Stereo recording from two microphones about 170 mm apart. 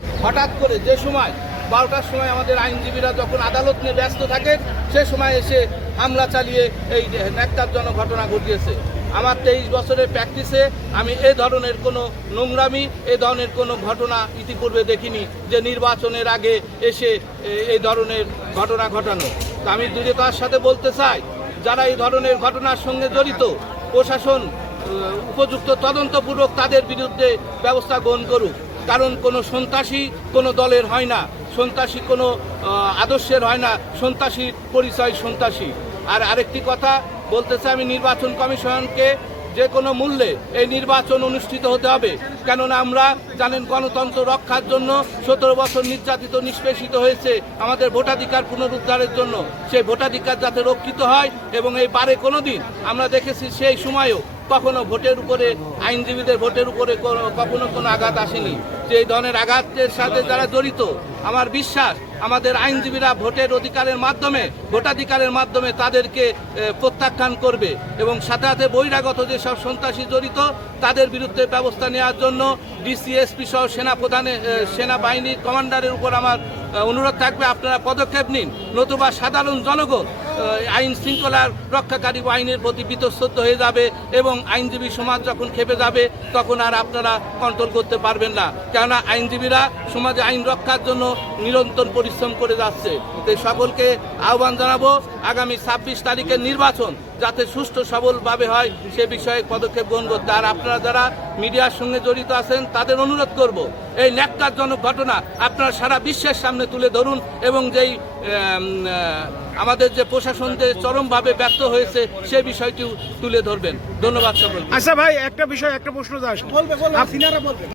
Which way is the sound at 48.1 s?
35° right (ahead or behind).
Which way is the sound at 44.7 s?
40° right (ahead or behind).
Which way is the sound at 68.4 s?
35° right (ahead or behind).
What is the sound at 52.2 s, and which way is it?
A man's voice, 40° right (ahead or behind).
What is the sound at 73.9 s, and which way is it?
A man's voice, 5° right (ahead or behind).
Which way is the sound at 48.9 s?
5° right (ahead or behind).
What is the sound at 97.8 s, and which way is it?
Speech, 40° right (ahead or behind).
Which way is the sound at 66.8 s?
35° right (ahead or behind).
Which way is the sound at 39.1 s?
5° right (ahead or behind).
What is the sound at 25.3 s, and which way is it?
Speech, 35° right (ahead or behind).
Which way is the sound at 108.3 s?
5° right (ahead or behind).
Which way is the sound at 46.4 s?
40° right (ahead or behind).